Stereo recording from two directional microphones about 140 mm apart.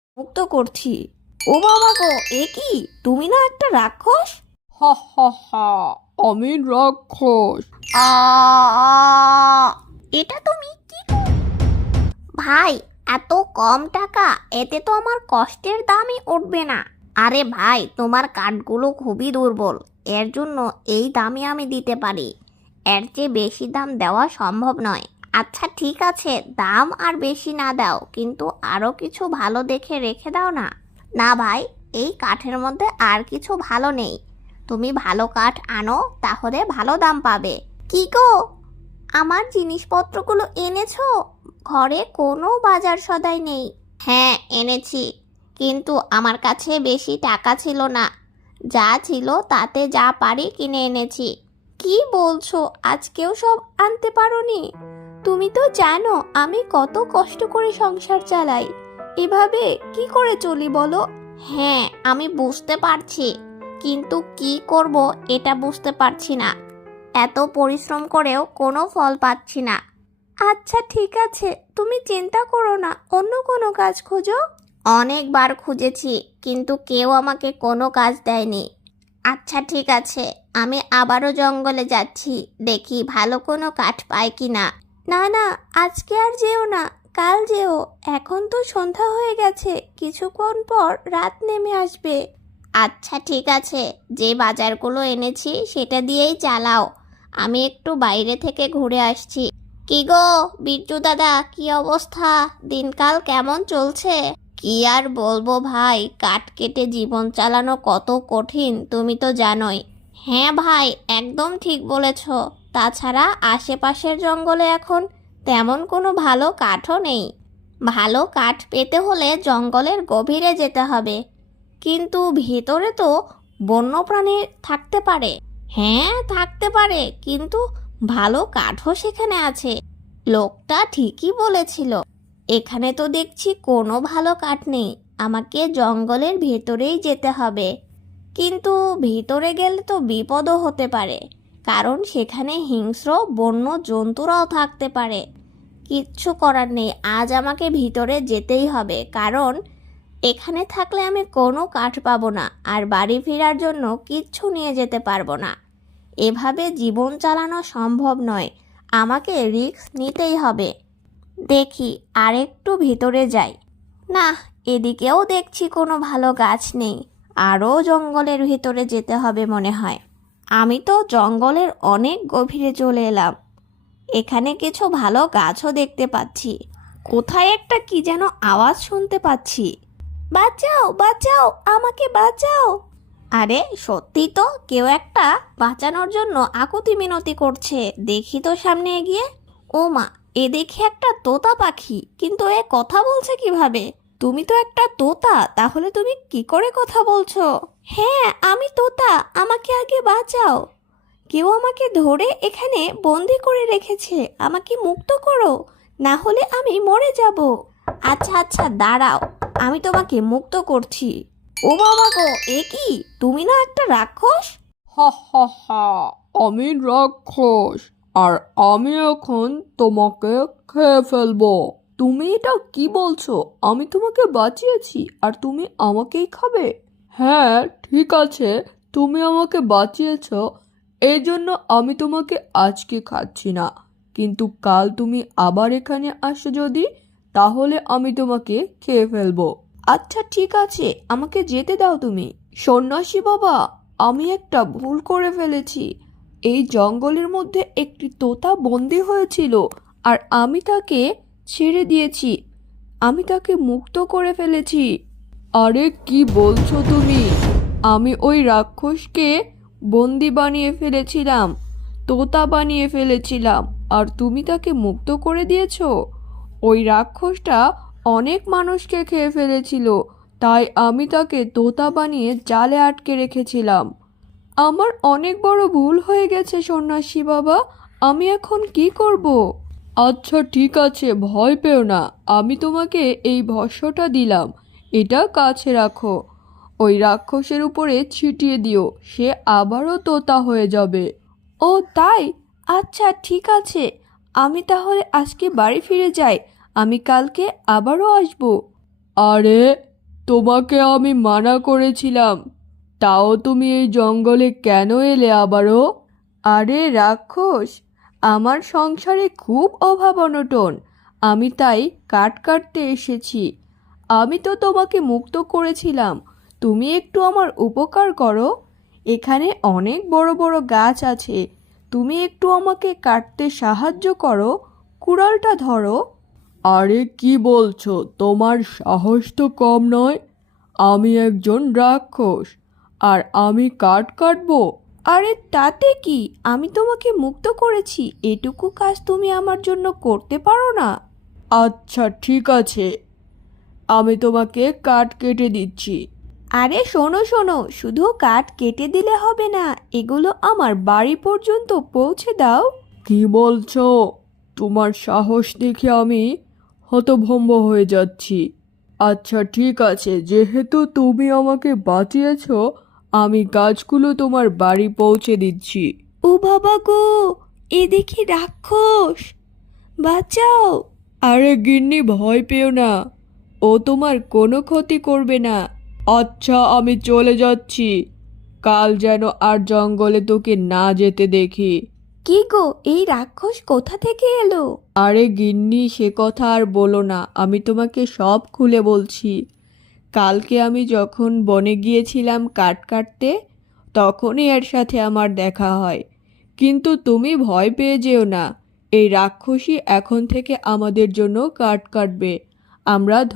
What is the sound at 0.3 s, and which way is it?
A woman's voice, 35° left (ahead or behind).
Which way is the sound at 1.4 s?
Centre (ahead or behind).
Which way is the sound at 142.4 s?
25° left (ahead or behind).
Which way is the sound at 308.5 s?
20° left (ahead or behind).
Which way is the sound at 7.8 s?
Centre (ahead or behind).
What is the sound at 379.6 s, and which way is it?
A woman's voice, 35° left (ahead or behind).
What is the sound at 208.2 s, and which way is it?
Speech, 35° left (ahead or behind).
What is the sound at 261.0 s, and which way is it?
Speech, 35° left (ahead or behind).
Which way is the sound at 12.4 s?
10° left (ahead or behind).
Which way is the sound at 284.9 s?
35° left (ahead or behind).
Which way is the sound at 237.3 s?
20° left (ahead or behind).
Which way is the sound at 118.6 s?
30° left (ahead or behind).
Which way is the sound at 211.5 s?
Centre (ahead or behind).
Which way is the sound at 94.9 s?
25° left (ahead or behind).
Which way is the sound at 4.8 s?
25° left (ahead or behind).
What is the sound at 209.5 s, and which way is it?
Speech, 40° left (ahead or behind).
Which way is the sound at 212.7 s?
45° left (ahead or behind).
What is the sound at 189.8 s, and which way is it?
A woman's voice, 45° left (ahead or behind).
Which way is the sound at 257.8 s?
35° left (ahead or behind).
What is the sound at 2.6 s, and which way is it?
Speech, 45° left (ahead or behind).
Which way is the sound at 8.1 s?
20° left (ahead or behind).